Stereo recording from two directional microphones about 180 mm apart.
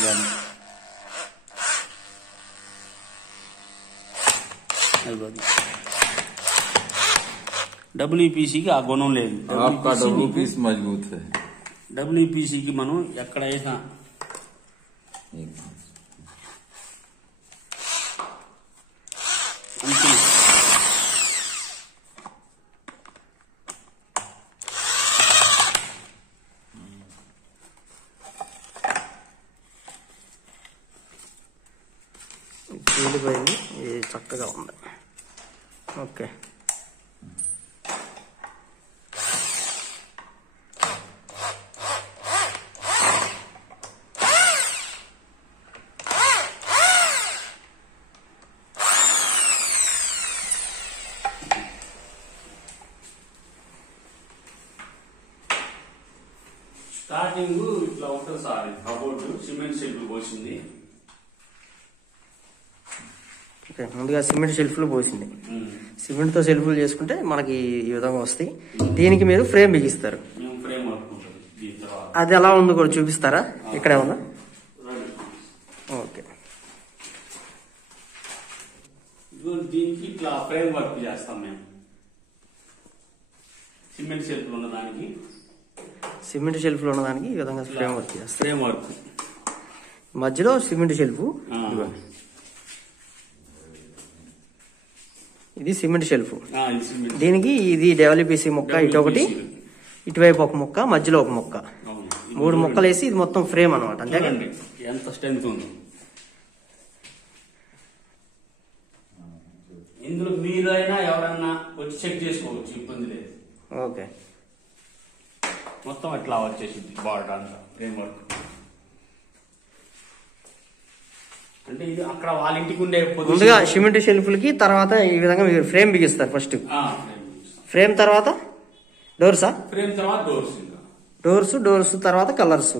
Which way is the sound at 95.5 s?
Centre (ahead or behind).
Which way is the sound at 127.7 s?
Centre (ahead or behind).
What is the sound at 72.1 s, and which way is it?
Speech, 10° left (ahead or behind).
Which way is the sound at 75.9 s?
Centre (ahead or behind).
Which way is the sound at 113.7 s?
Centre (ahead or behind).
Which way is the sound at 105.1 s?
35° left (ahead or behind).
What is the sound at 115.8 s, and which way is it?
Speech, centre (ahead or behind).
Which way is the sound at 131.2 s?
Centre (ahead or behind).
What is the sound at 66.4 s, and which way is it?
A man's voice, centre (ahead or behind).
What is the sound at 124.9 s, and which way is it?
Speech, 20° left (ahead or behind).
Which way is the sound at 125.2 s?
5° left (ahead or behind).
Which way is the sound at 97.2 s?
Centre (ahead or behind).